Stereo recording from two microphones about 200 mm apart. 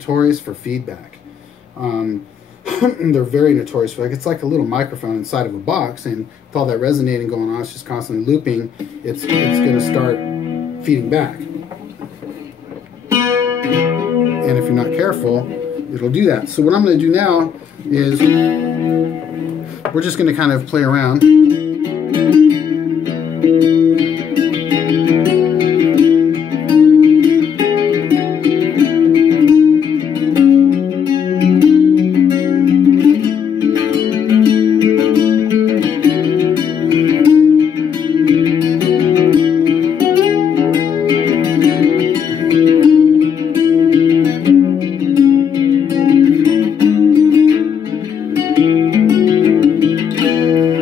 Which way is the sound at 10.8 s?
5° right (ahead or behind).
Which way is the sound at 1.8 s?
5° right (ahead or behind).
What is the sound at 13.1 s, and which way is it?
Music, 15° right (ahead or behind).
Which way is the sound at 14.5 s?
Centre (ahead or behind).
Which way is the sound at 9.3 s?
20° right (ahead or behind).